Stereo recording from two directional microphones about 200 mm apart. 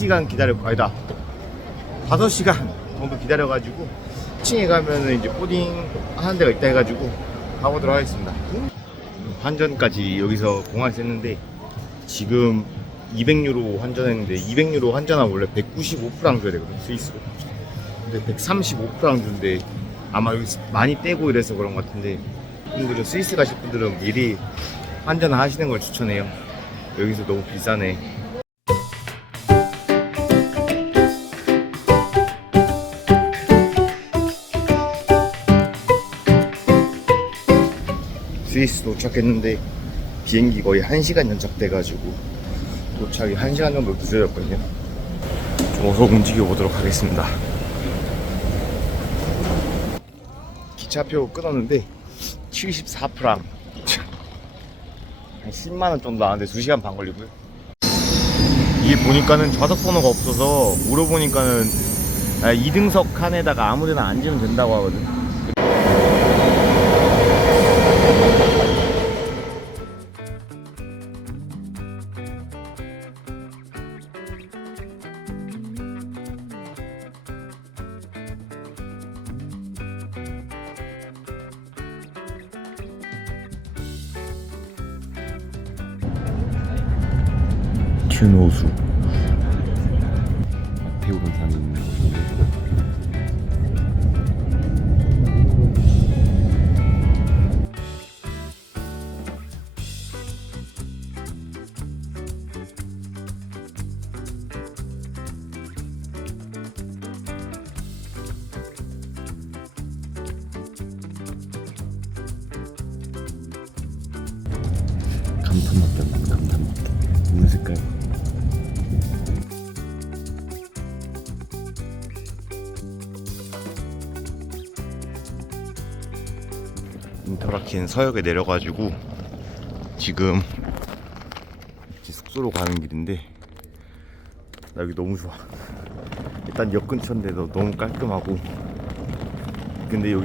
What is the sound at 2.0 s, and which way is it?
Speech, 5° left (ahead or behind).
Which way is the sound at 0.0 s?
5° right (ahead or behind).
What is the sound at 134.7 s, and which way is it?
Speech, 5° right (ahead or behind).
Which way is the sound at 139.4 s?
10° right (ahead or behind).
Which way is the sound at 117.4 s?
15° right (ahead or behind).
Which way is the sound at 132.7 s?
10° left (ahead or behind).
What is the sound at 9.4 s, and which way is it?
Speech, centre (ahead or behind).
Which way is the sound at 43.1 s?
5° right (ahead or behind).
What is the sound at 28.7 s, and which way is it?
Music, centre (ahead or behind).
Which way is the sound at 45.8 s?
10° right (ahead or behind).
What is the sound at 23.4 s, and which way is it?
Speech, 5° right (ahead or behind).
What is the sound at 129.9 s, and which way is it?
Speech, 5° right (ahead or behind).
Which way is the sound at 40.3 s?
15° right (ahead or behind).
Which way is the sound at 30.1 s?
Centre (ahead or behind).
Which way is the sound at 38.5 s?
10° right (ahead or behind).